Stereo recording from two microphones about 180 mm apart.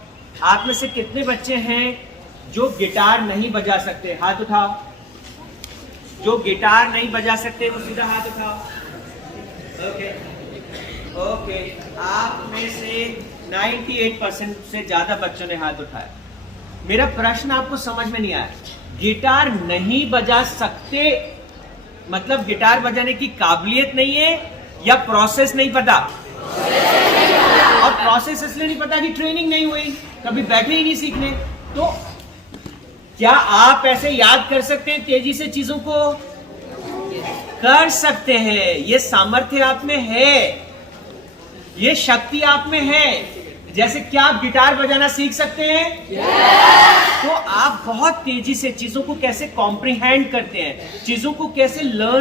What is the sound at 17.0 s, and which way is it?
Speech, 20° right (ahead or behind).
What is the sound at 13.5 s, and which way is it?
A man's voice, 80° right.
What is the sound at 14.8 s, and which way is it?
Speech, 20° right (ahead or behind).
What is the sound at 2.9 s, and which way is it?
Speech, 25° right (ahead or behind).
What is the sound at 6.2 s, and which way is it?
A man's voice, 10° left (ahead or behind).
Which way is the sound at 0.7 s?
25° right (ahead or behind).